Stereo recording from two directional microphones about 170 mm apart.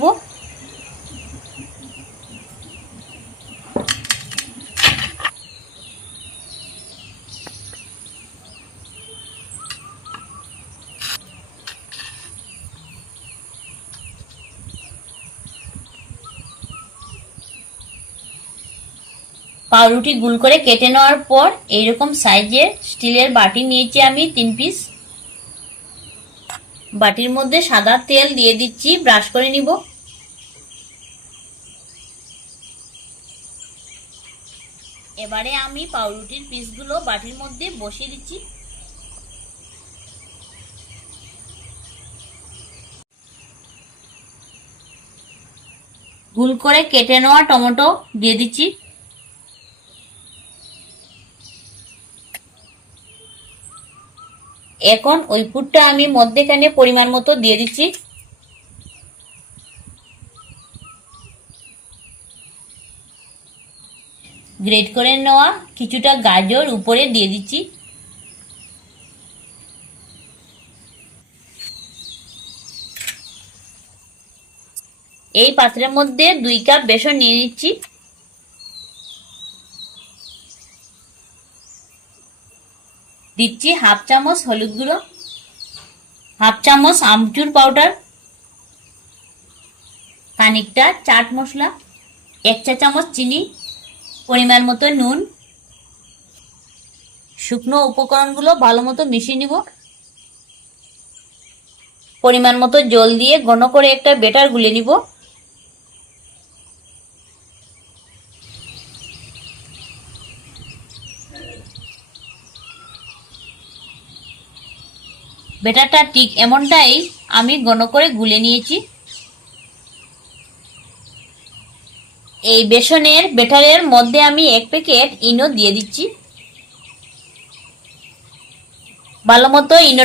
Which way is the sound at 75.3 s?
45° right (ahead or behind).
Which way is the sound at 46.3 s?
35° right (ahead or behind).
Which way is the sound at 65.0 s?
45° right (ahead or behind).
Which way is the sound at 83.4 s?
50° right (ahead or behind).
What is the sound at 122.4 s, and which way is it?
A woman's voice, 30° right (ahead or behind).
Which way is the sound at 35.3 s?
40° right (ahead or behind).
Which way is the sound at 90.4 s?
45° right (ahead or behind).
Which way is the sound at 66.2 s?
45° right (ahead or behind).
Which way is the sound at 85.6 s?
70° right (ahead or behind).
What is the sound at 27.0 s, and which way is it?
A woman's voice, 45° right (ahead or behind).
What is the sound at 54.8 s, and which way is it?
Speech, 45° right (ahead or behind).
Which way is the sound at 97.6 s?
35° right (ahead or behind).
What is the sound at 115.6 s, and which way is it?
A woman's voice, 30° right (ahead or behind).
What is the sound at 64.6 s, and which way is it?
A woman's voice, 45° right (ahead or behind).